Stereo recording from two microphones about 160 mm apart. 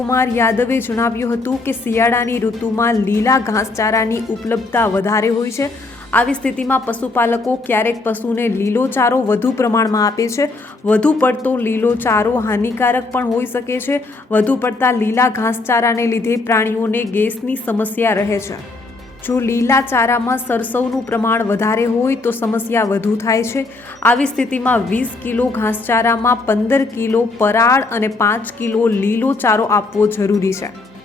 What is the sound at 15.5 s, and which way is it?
A woman's voice, 15° left (ahead or behind).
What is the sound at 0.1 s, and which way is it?
A woman's voice, 15° left (ahead or behind).